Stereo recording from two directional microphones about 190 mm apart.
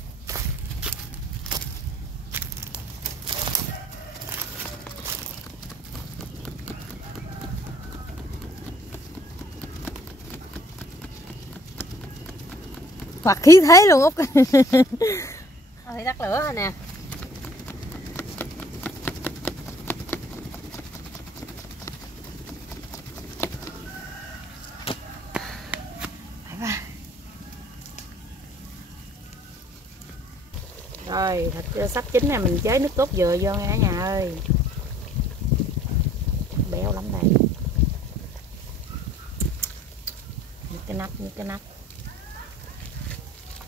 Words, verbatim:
Hoặc khí thế luôn Út. Thôi tắt lửa rồi nè. Rồi thịt sắp chín này mình chế nước cốt dừa vô nha cả nhà ơi. Béo lắm đây. Những cái nắp, những cái nắp.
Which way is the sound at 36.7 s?
15° right (ahead or behind).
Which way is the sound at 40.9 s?
15° right (ahead or behind).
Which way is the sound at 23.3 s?
15° left (ahead or behind).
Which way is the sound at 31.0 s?
20° right (ahead or behind).